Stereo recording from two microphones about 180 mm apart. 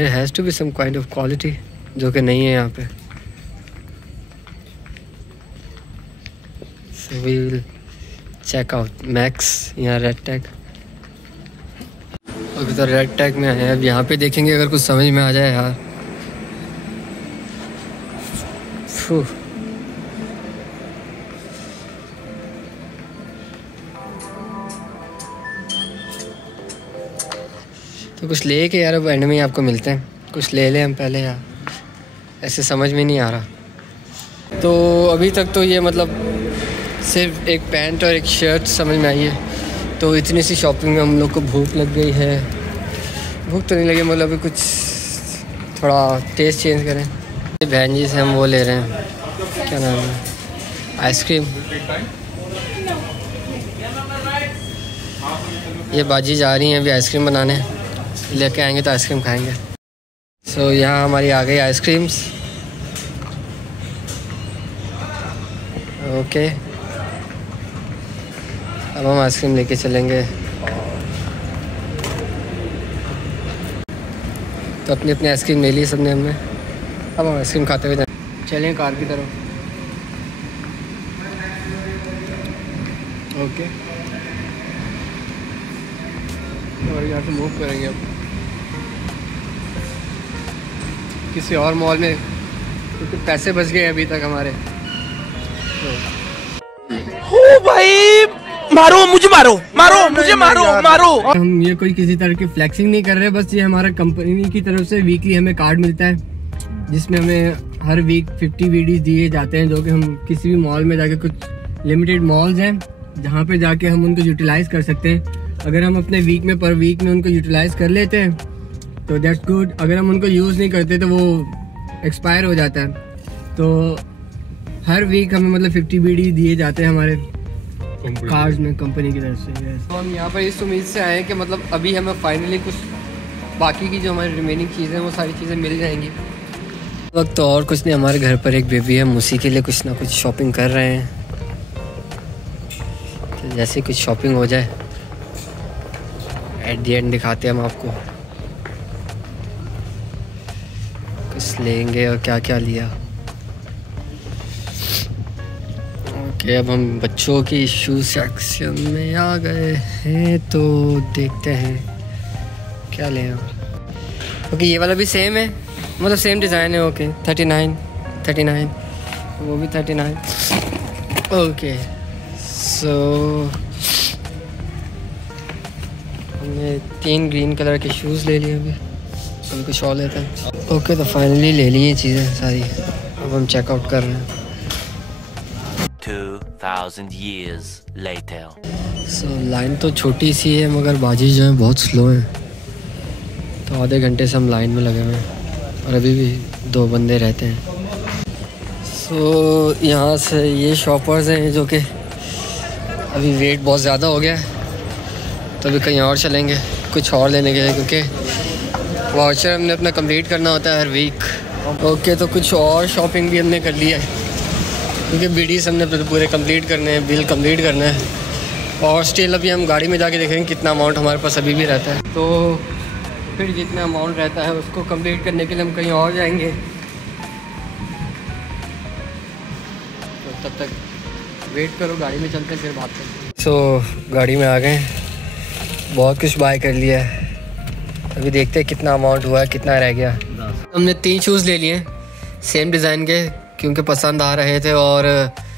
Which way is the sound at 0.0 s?
10° right (ahead or behind).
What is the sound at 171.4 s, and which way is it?
Speech, 5° left (ahead or behind).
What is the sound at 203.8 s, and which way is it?
Speech, centre (ahead or behind).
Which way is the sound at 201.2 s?
Centre (ahead or behind).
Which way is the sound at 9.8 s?
15° right (ahead or behind).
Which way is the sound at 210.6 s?
5° left (ahead or behind).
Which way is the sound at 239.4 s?
5° right (ahead or behind).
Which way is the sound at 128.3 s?
75° right (ahead or behind).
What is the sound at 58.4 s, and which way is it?
Speech, 5° right (ahead or behind).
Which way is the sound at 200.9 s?
25° left (ahead or behind).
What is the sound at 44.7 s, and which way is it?
Train, 10° right (ahead or behind).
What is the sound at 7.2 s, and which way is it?
Speech, 10° right (ahead or behind).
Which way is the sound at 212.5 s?
25° left (ahead or behind).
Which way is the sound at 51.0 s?
Centre (ahead or behind).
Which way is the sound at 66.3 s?
10° right (ahead or behind).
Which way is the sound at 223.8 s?
30° right (ahead or behind).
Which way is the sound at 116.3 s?
10° right (ahead or behind).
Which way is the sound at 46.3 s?
10° right (ahead or behind).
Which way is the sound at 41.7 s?
35° right (ahead or behind).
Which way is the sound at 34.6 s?
25° left (ahead or behind).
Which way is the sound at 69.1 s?
10° right (ahead or behind).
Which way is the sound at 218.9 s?
Centre (ahead or behind).